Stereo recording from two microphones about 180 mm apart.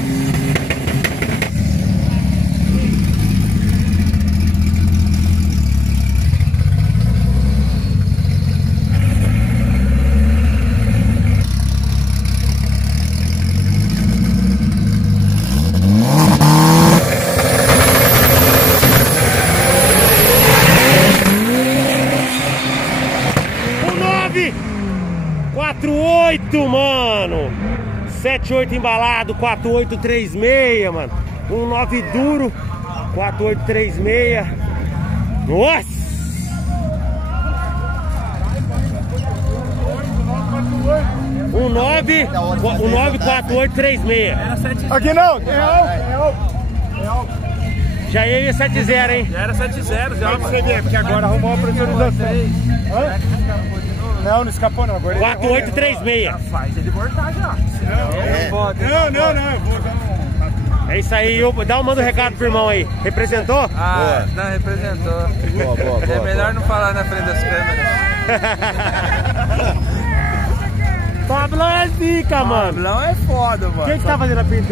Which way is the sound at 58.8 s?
70° left (ahead or behind).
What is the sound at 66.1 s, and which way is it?
Speech, centre (ahead or behind).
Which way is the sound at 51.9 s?
Centre (ahead or behind).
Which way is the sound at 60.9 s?
30° left (ahead or behind).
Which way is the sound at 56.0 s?
30° left (ahead or behind).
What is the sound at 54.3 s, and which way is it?
Speech, 30° left (ahead or behind).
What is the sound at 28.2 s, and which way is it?
Speech, 5° left (ahead or behind).